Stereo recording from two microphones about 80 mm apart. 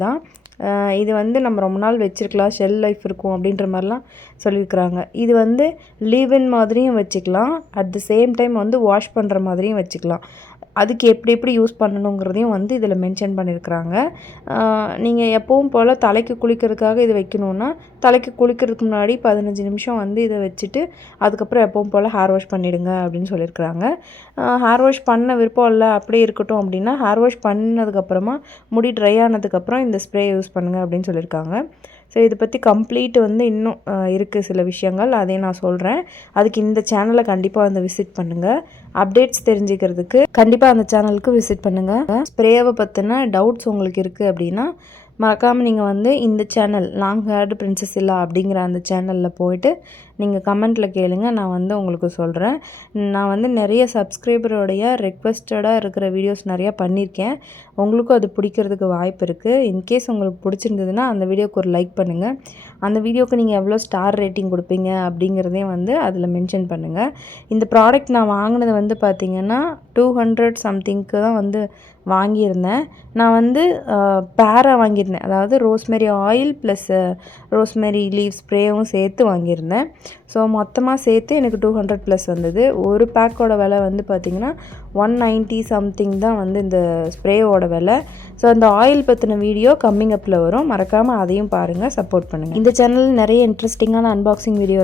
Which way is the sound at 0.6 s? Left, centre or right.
Left.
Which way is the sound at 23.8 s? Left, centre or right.
Left.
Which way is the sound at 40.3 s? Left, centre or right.
Left.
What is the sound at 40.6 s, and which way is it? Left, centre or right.
A woman's voice, left.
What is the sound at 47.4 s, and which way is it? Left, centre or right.
A woman's voice, left.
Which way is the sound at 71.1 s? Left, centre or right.
Left.